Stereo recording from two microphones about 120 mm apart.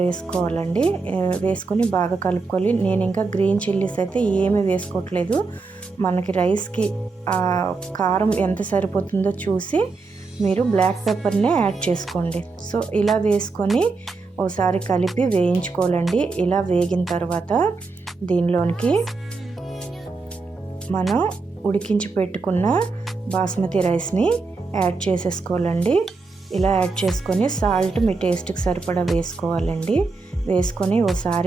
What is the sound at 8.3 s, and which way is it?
A woman's voice, 15° left (ahead or behind).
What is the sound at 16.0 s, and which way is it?
Speech, 5° left (ahead or behind).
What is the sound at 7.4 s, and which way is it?
Speech, 30° left (ahead or behind).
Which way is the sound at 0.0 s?
10° left (ahead or behind).